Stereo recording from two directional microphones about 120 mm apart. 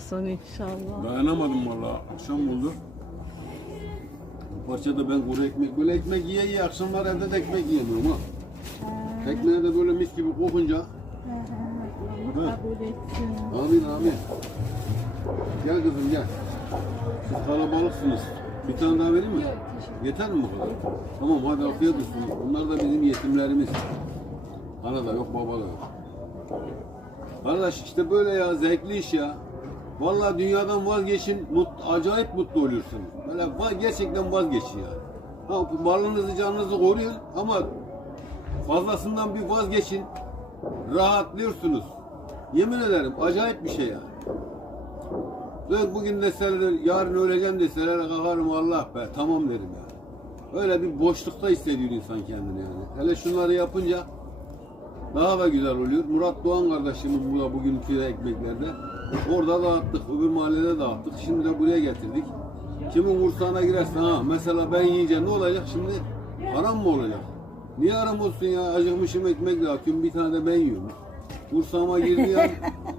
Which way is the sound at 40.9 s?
45° left (ahead or behind).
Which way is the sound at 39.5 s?
45° left (ahead or behind).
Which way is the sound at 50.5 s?
45° left (ahead or behind).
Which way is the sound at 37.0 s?
45° left (ahead or behind).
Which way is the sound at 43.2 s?
40° left (ahead or behind).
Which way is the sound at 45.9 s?
45° left (ahead or behind).